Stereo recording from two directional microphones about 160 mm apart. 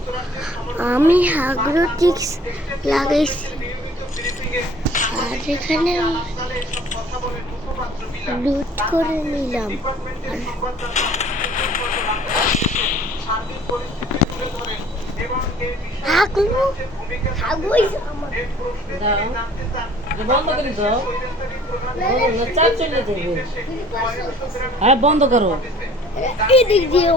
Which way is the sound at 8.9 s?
10° right (ahead or behind).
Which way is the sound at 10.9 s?
45° left (ahead or behind).